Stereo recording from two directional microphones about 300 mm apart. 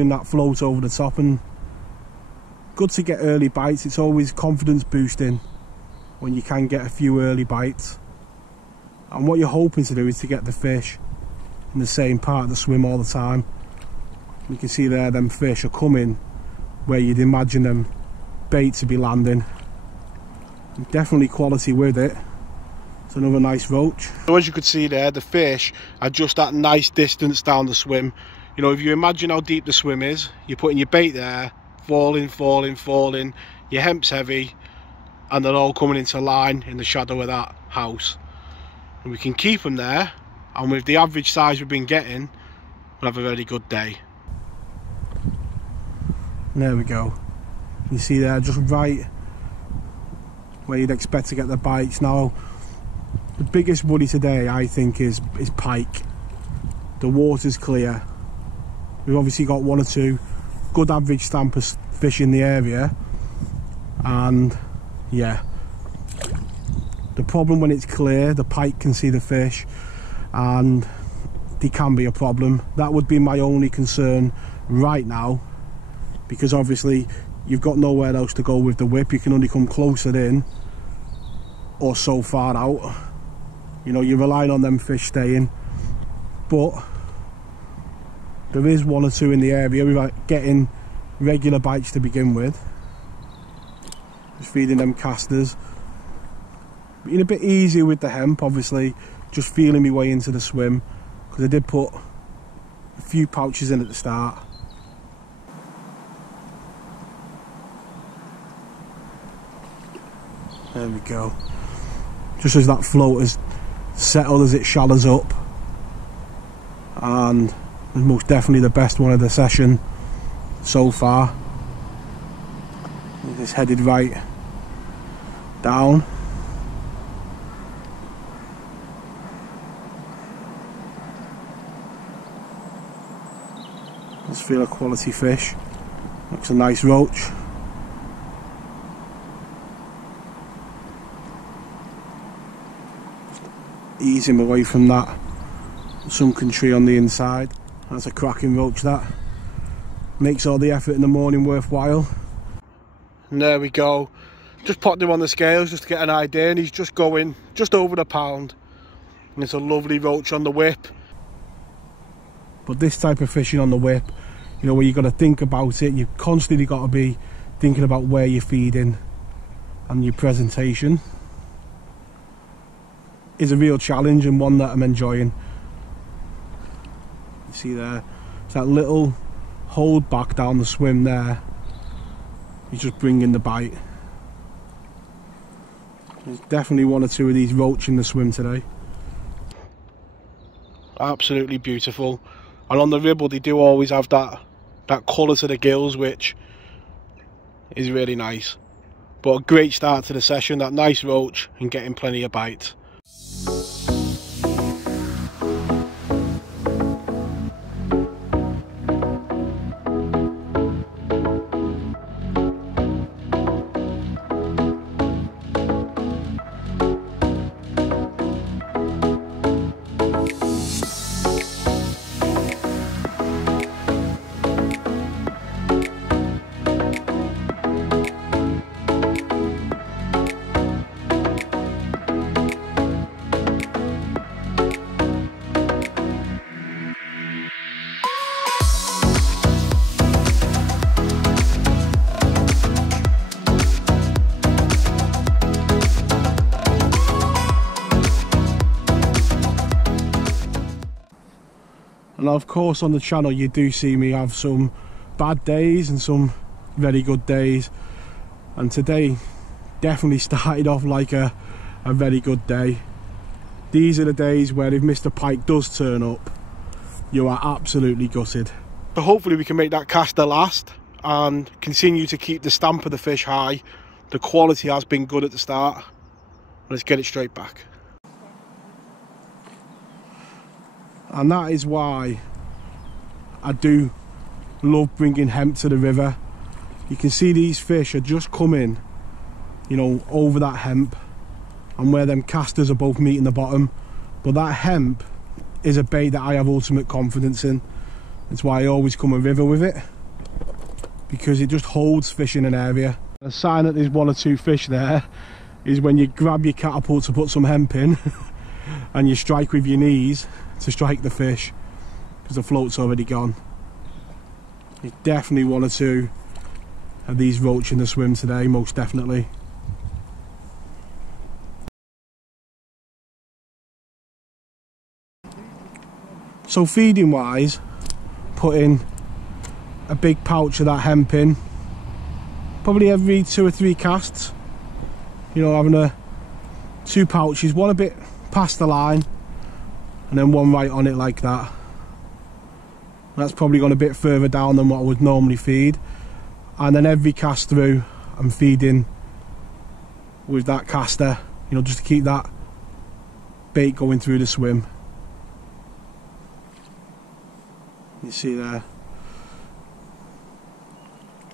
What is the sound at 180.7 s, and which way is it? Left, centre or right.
Speech, centre.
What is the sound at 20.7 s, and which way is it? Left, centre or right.
Speech, centre.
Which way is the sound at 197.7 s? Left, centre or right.
Centre.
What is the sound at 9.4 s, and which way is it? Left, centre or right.
Speech, centre.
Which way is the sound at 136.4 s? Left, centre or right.
Centre.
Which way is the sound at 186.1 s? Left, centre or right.
Centre.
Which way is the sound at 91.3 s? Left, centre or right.
Centre.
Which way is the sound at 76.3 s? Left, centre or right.
Centre.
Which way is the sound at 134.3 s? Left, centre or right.
Centre.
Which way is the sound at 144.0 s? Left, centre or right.
Centre.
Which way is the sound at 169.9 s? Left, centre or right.
Centre.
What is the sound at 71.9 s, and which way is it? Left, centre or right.
Speech, centre.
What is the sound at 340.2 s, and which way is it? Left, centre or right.
Speech, centre.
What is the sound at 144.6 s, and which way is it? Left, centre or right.
Speech, centre.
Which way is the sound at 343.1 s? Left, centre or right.
Centre.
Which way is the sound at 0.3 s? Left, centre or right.
Centre.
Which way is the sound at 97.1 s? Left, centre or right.
Centre.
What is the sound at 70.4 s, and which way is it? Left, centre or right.
Speech, centre.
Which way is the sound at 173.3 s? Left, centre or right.
Centre.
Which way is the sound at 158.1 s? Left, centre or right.
Centre.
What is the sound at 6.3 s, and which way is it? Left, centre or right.
Speech, centre.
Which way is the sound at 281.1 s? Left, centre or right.
Centre.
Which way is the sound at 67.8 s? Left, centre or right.
Centre.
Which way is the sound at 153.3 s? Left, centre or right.
Centre.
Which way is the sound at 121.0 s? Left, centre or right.
Centre.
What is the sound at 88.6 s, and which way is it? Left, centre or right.
Speech, centre.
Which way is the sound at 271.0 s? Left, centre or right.
Centre.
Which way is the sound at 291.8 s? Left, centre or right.
Centre.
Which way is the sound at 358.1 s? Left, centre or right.
Centre.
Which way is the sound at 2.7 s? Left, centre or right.
Centre.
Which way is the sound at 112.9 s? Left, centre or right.
Centre.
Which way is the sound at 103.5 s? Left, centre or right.
Centre.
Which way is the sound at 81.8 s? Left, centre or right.
Centre.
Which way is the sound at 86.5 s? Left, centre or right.
Centre.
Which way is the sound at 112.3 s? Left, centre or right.
Centre.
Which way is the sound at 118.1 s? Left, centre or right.
Centre.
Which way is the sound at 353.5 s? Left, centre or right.
Centre.